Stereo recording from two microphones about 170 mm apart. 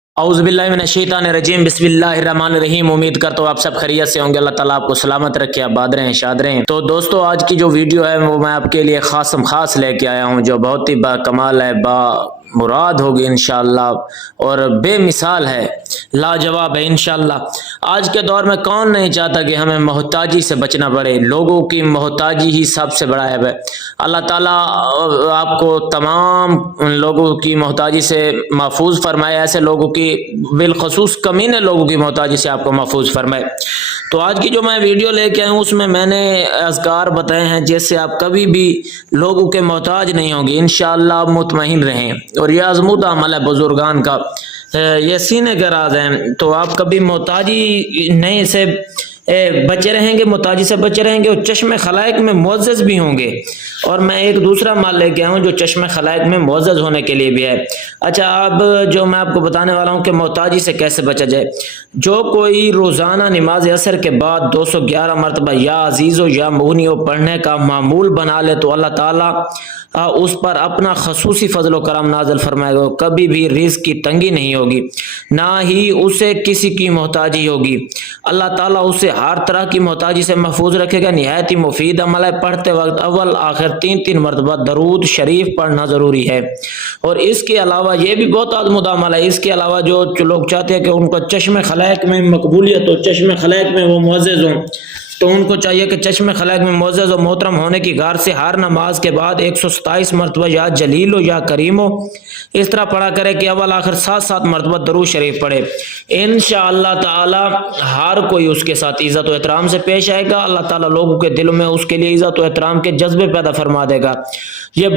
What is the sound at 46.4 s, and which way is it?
Speech, 30° right (ahead or behind).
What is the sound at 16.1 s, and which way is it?
A man's voice, 35° right (ahead or behind).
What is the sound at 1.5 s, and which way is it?
A man's voice, 10° right (ahead or behind).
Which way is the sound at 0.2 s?
25° right (ahead or behind).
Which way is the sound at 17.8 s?
30° right (ahead or behind).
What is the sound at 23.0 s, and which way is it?
A man's voice, 25° right (ahead or behind).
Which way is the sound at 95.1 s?
60° right (ahead or behind).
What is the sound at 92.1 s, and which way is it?
A man's voice, 40° right (ahead or behind).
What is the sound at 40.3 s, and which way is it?
A man's voice, 25° right (ahead or behind).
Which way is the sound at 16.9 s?
45° right (ahead or behind).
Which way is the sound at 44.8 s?
40° right (ahead or behind).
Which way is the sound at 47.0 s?
65° right (ahead or behind).